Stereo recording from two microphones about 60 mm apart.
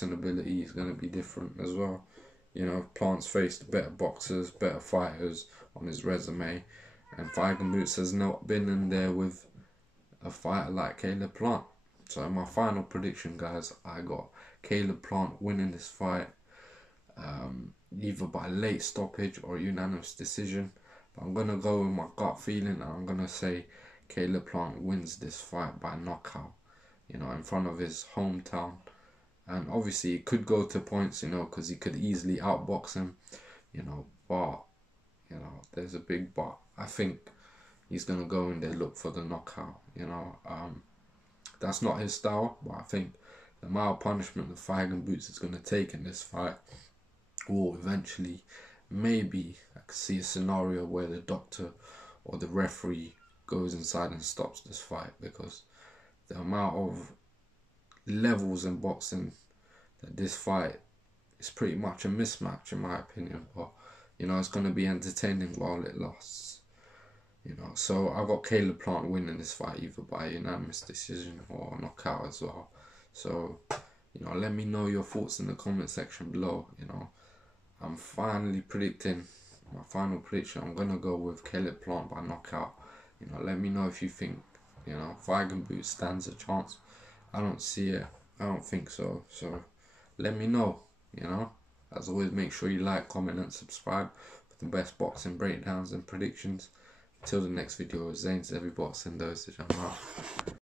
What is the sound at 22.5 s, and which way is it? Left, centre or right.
Speech, centre.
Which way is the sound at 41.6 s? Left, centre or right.
Centre.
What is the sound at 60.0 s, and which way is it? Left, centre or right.
Speech, centre.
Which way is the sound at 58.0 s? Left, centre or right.
Centre.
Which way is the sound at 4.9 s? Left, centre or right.
Centre.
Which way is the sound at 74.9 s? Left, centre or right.
Centre.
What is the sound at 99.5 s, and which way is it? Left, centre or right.
Speech, centre.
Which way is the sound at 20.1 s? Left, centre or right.
Centre.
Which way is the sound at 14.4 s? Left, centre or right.
Centre.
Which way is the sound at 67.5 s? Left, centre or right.
Centre.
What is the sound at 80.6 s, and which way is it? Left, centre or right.
Speech, centre.